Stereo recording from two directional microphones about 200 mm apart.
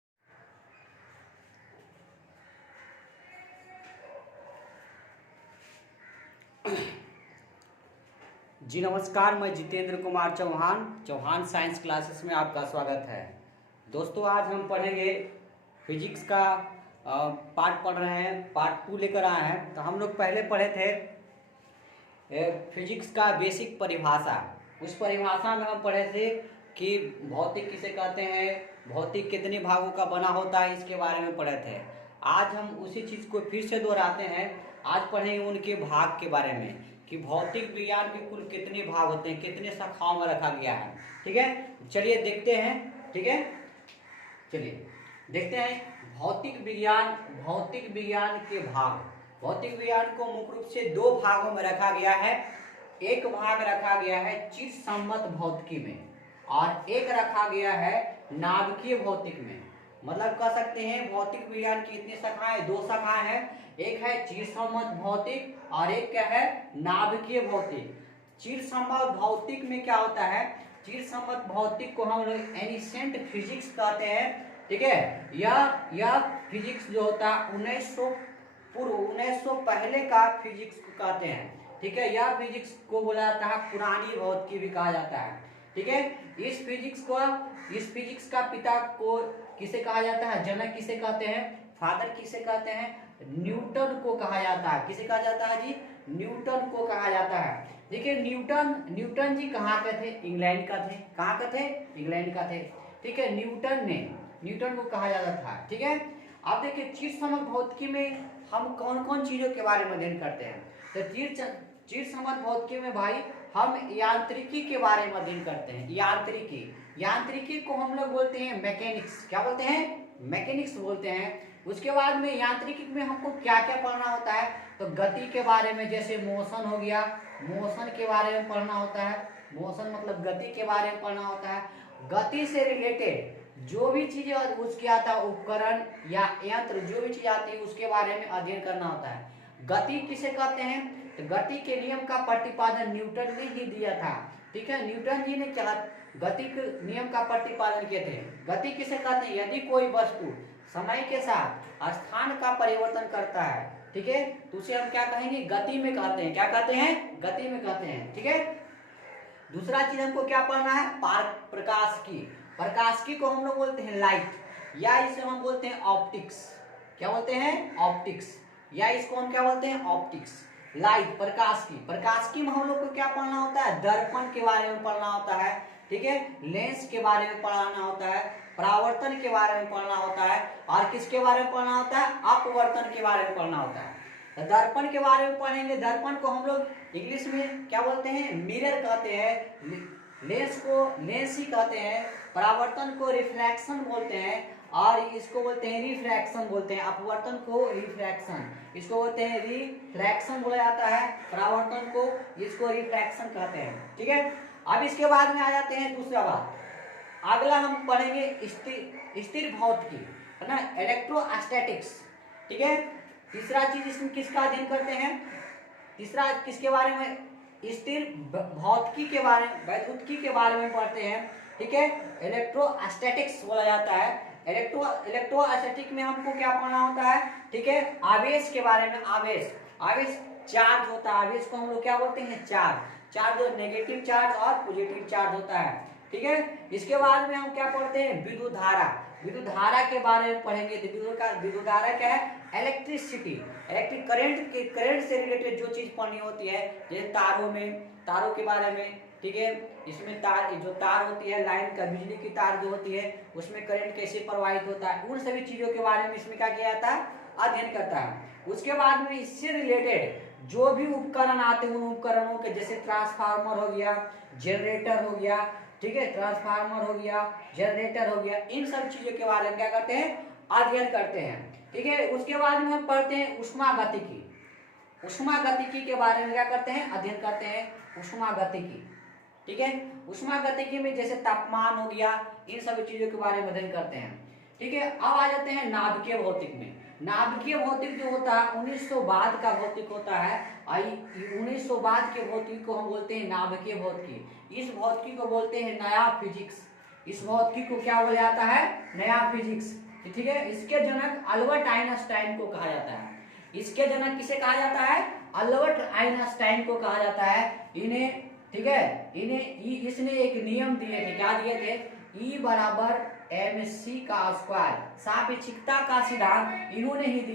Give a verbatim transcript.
जी नमस्कार, मैं Jitendra Kumar Chauhan Chauhan science classes में आपका स्वागत है। दोस्तों आज हम पढ़ेंगे फिजिक्स का पार्ट पढ़ रहे हैं, पार्ट टू लेकर आए हैं। तो हम लोग पहले पढ़े थे फिजिक्स का बेसिक परिभाषा। उस परिभाषा में हम पढ़े थे कि भौतिक किसे कहते हैं, भौतिक कितने भागों का बना होता है, इसके बारे में पढ़े थे। आज हम उसी चीज़ को फिर से दोहराते हैं। आज पढ़ेंगे उनके भाग के बारे में कि भौतिक विज्ञान के कुल कितने भाग होते हैं, कितने शाखाओं में रखा गया है। ठीक है, चलिए देखते हैं। ठीक है, चलिए देखते हैं भौतिक विज्ञान। भौतिक विज्ञान के भाग, भौतिक विज्ञान को मुख्य रूप से दो भागों में रखा गया है। एक भाग रखा गया है चिर सम्मत भौतिकी में और एक रखा गया है नाभिकीय भौतिक में। मतलब कह सकते हैं भौतिक विज्ञान की इतनी शाखाएं, दो शाखाएं हैं। एक है चिर सम्मत भौतिक और एक क्या है नाभिकीय भौतिक। चिर सम्मत भौतिक में क्या होता है, चिर सम्मत भौतिक को हम लोग एनिसेंट फिजिक्स कहते हैं। ठीक है, यह यह फिजिक्स जो होता है उन्नीस सौ पूर्व उन्नीस सौ पहले का फिजिक्स को कहते हैं। ठीक है, यह फिजिक्स को बोला जाता है पुरानी भौतिकी भी कहा जाता है। ठीक है, इस फिजिक्स को इस फिजिक्स का पिता को किसे कहा जाता है, जनक किसे कहते हैं, फादर किसे कहते हैं, न्यूटन को कहा जाता है। किसे कहा जाता है जी, न्यूटन को कहा जाता है। देखिए न्यूटन न्यूटन जी कहाँ के थे, इंग्लैंड का थे। कहाँ के थे, इंग्लैंड का थे। ठीक है, न्यूटन ने न्यूटन को कहा जाता था। ठीक है, अब देखिए चिर सम्मत भौतिकी में हम कौन कौन चीजों के बारे में अध्ययन करते हैं। तो चिर चिर सम्मत भौतिकी में भाई हम यांत्रिकी के बारे में अध्ययन करते हैं। यांत्रिकी यांत्रिकी को हम लोग बोलते हैं मैकेनिक्स। क्या बोलते हैं, मैकेनिक्स बोलते हैं। उसके बाद में यांत्रिकी में हमको क्या क्या पढ़ना होता है, तो गति के बारे में, जैसे मोशन हो गया, मोशन के बारे में पढ़ना होता है। मोशन मतलब गति के बारे में पढ़ना होता है। गति से रिलेटेड जो भी चीजें उसके आता है, उपकरण या यंत्र जो भी चीज आती है उसके बारे में अध्ययन करना होता है। गति किसे कहते हैं, तो गति के नियम का प्रतिपादन न्यूटन ने ही दिया था। ठीक है, न्यूटन जी ने क्या गति के नियम का प्रतिपादन किए थे। गति किसे कहते हैं, यदि कोई वस्तु समय के साथ स्थान का परिवर्तन करता है, ठीक है, तो उसे हम क्या कहेंगे, गति में कहते हैं। क्या कहते हैं, गति में कहते हैं। ठीक है, दूसरा चीज हमको क्या पढ़ना है, प्रकाशिकी। प्रकाशिकी को हम लोग बोलते हैं लाइट, या इसे हम बोलते हैं ऑप्टिक्स। क्या बोलते हैं, ऑप्टिक्स, या इसको हम क्या बोलते हैं, ऑप्टिक्स। लाइट, प्रकाशिकी। प्रकाशिकी में हम लोग को क्या पढ़ना होता है, दर्पण के बारे में पढ़ना होता है, ठीक है, लेंस के बारे में पढ़ना होता है, परावर्तन के बारे में पढ़ना होता है, और किसके बारे में पढ़ना होता है, अपवर्तन के बारे में पढ़ना होता है। तो दर्पण के बारे में पढ़ेंगे। दर्पण को हम लोग इंग्लिश में क्या बोलते हैं, मिरर कहते हैं, लेंस को लेंस ही कहते हैं, परावर्तन को रिफ्लेक्शन बोलते हैं, और इसको बोलते हैं रिफ्रैक्शन बोलते हैं, अपवर्तन को रिफ्रैक्शन, इसको बोलते हैं रिफ्रैक्शन बोला जाता है, परावर्तन को इसको रिफ्रैक्शन कहते हैं, ठीक है। अब इसके बाद में आ जाते हैं दूसरा बात, अगला हम पढ़ेंगे स्थिर स्थिर भौतिकी, है ना, इलेक्ट्रोस्टैटिक्स, ठीक है। तीसरा चीज इसमें किसका अध्ययन करते हैं, तीसरा किसके बारे में, स्थिर भौतिकी के बारे में, वैद्युतिकी के बारे में पढ़ते हैं, ठीक है। इलेक्ट्रोस्टैटिक्स बोला जाता है। इलेक्ट्रो इलेक्ट्रोस्टैटिक में हमको क्या पढ़ना होता है, ठीक है, आवेश के बारे में। आवेश आवेश चार्ज होता है, आवेश को हम लोग क्या बोलते हैं, चार्ज। चार्ज जो नेगेटिव चार्ज और पॉजिटिव चार्ज होता है, ठीक है। इसके बाद में हम क्या पढ़ते हैं, विद्युत धारा। विद्युत धारा के बारे में पढ़ेंगे। तो विद्युत का विद्युत धारा क्या है, इलेक्ट्रिसिटी, इलेक्ट्रिक करंट के करंट से रिलेटेड जो चीज पढ़नी होती है, जैसे तारों में, तारों के बारे में, ठीक है, इसमें तार जो तार होती है, लाइन का बिजली की तार जो होती है, उसमें करंट कैसे प्रवाहित होता है, उन सभी चीजों के बारे में इसमें क्या किया जाता है, अध्ययन करता है। उसके बाद में इससे रिलेटेड जो भी उपकरण आते हैं, उन उपकरणों के, जैसे ट्रांसफार्मर हो गया, जनरेटर हो गया, ठीक है, ट्रांसफार्मर हो गया, जनरेटर हो गया, इन सब चीजों के बारे में क्या करते हैं, अध्ययन करते हैं, ठीक है। उसके बाद में हम पढ़ते हैं ऊष्मागतिकी। ऊष्मागतिकी के बारे में क्या करते हैं, अध्ययन करते हैं, ऊष्मागतिकी, ठीक है। ऊष्मागतिकी में जैसे तापमान हो गया, इन सभी चीजों के बारे में अध्ययन करते हैं, ठीक है। अब आ जाते हैं नाभिकीय भौतिक में। नाभिकीय भौतिक जो होता है उन्नीस सौ बाद का भौतिक होता है, उन्नीस सौ बाद के भौतिक को हम बोलते हैं नाभिकीय भौतिकी। इस भौतिकी को बोलते हैं नया फिजिक्स। इस भौतिकी को क्या बोला जाता है, नया फिजिक्स, ठीक है। इसके जनक अल्बर्ट आइंस्टाइन को कहा जाता है। इसके जनक किसे कहा जाता है, अल्बर्ट आइंस्टाइन को कहा जाता है। इन्हें, ठीक है, इन्हें इसने एक नियम दिए थे, क्या दिए थे, ई बराबर एम सी का स्क्वायर, सापेक्षिकता का सिद्धांत इन्होंने ही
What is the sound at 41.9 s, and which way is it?
Speech, 25° left (ahead or behind).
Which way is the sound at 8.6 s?
20° left (ahead or behind).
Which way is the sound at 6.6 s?
20° left (ahead or behind).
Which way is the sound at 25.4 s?
30° left (ahead or behind).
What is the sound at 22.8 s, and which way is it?
Speech, 25° left (ahead or behind).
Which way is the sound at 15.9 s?
20° left (ahead or behind).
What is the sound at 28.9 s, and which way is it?
Speech, 30° left (ahead or behind).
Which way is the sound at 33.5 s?
30° left (ahead or behind).